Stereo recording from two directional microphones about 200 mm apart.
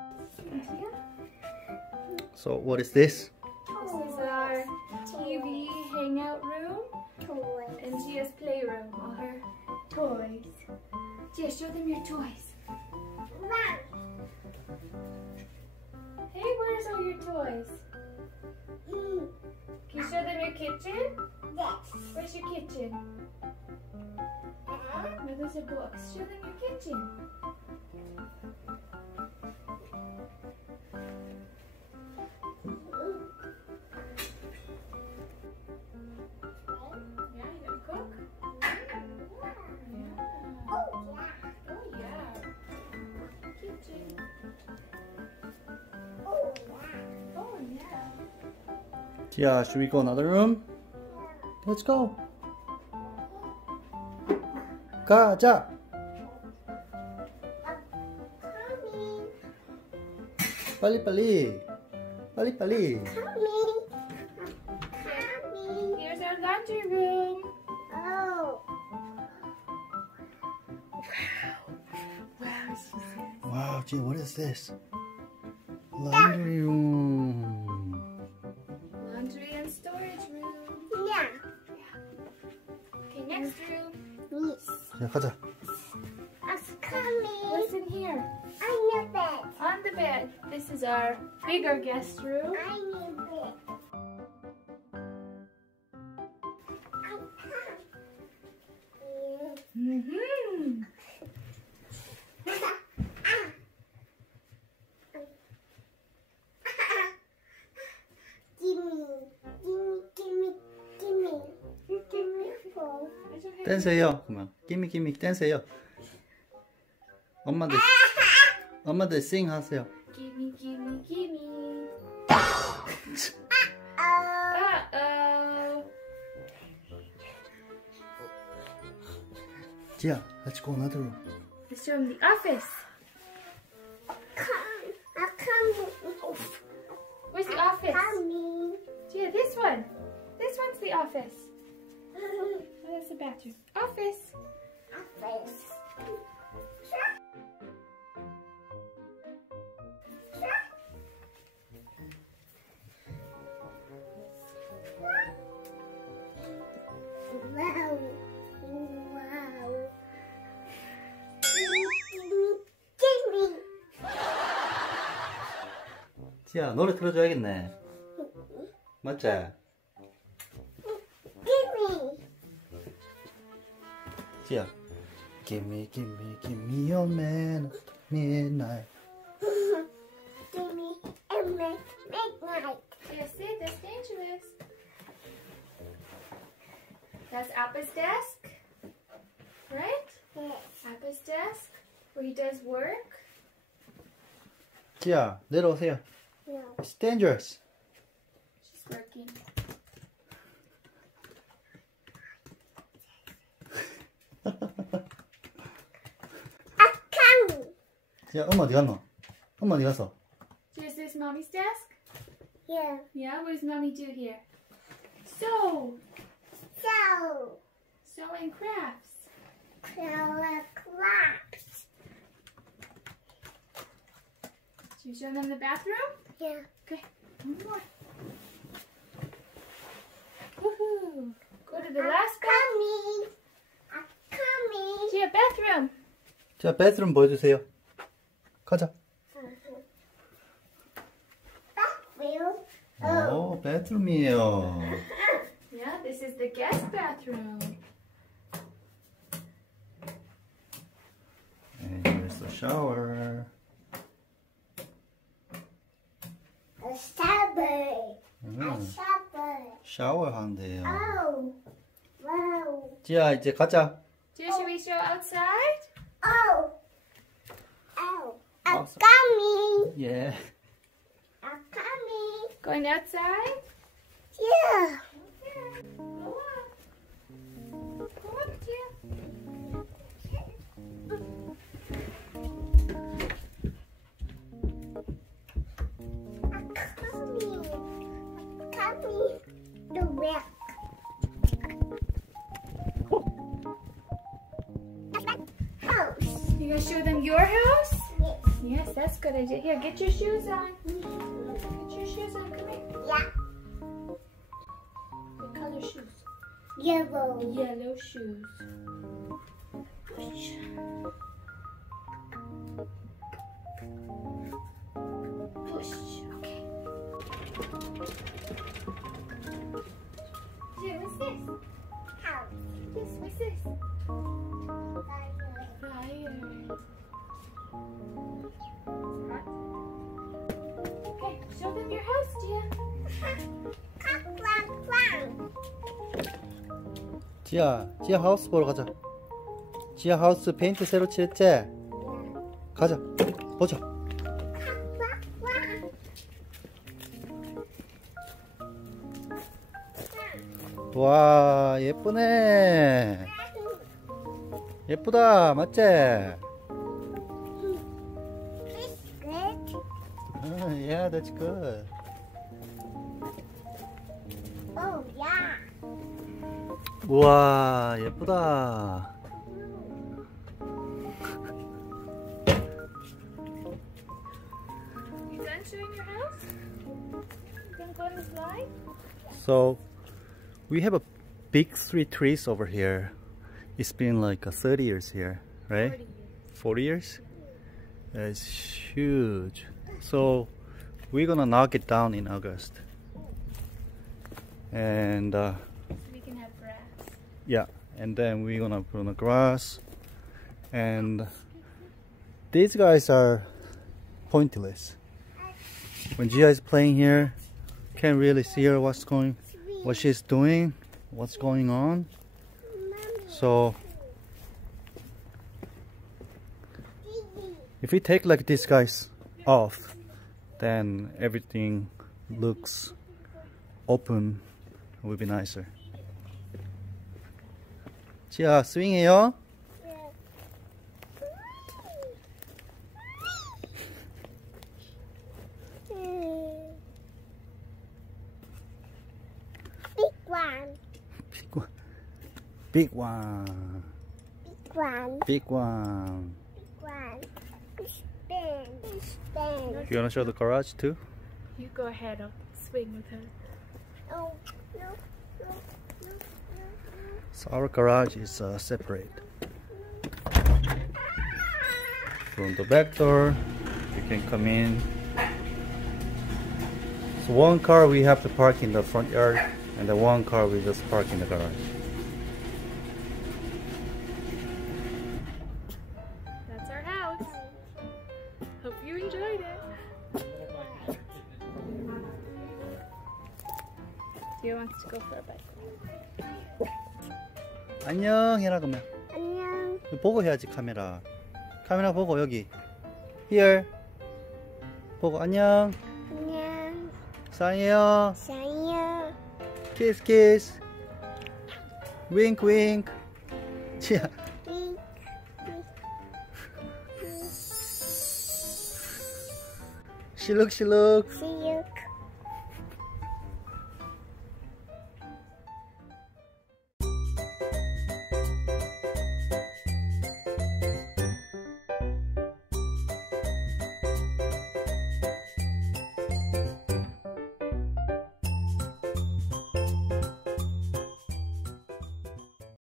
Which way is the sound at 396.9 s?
10° left (ahead or behind).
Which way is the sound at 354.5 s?
5° right (ahead or behind).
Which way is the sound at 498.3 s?
5° right (ahead or behind).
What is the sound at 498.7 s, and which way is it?
Music, 5° right (ahead or behind).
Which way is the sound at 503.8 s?
Centre (ahead or behind).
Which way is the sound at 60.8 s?
25° right (ahead or behind).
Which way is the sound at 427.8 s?
Centre (ahead or behind).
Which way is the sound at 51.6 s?
25° right (ahead or behind).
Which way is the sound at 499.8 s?
Centre (ahead or behind).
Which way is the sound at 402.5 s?
10° left (ahead or behind).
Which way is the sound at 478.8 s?
Centre (ahead or behind).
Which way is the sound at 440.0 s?
5° left (ahead or behind).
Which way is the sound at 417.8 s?
10° right (ahead or behind).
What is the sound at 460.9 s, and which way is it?
Power windows, 30° left (ahead or behind).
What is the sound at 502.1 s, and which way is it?
Speech, centre (ahead or behind).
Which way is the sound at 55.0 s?
25° right (ahead or behind).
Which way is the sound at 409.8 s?
Centre (ahead or behind).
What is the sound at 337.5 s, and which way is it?
Speech, 5° right (ahead or behind).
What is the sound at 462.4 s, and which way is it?
Speech, centre (ahead or behind).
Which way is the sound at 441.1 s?
10° right (ahead or behind).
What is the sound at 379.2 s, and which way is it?
Speech, 10° right (ahead or behind).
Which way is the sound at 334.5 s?
Centre (ahead or behind).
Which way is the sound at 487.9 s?
5° left (ahead or behind).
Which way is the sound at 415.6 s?
15° left (ahead or behind).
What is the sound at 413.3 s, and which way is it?
Speech, 5° right (ahead or behind).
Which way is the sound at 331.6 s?
10° left (ahead or behind).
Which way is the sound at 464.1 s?
10° right (ahead or behind).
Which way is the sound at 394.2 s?
10° left (ahead or behind).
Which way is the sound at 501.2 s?
Centre (ahead or behind).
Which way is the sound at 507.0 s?
Centre (ahead or behind).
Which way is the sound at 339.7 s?
5° right (ahead or behind).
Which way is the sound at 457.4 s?
5° right (ahead or behind).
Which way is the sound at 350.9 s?
5° right (ahead or behind).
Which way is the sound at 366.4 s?
Centre (ahead or behind).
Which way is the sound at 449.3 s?
20° right (ahead or behind).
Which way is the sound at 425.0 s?
Centre (ahead or behind).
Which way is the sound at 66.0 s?
10° left (ahead or behind).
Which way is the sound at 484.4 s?
40° left (ahead or behind).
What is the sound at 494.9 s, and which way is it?
Speech, centre (ahead or behind).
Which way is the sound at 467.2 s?
10° right (ahead or behind).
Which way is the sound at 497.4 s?
Centre (ahead or behind).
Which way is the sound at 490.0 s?
Centre (ahead or behind).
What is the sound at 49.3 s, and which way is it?
Speech, 15° right (ahead or behind).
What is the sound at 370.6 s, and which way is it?
Music, centre (ahead or behind).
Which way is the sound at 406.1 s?
10° left (ahead or behind).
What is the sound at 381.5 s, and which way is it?
Speech, 10° left (ahead or behind).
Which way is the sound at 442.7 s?
15° right (ahead or behind).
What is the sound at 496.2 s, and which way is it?
Music, 5° right (ahead or behind).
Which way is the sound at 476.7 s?
Centre (ahead or behind).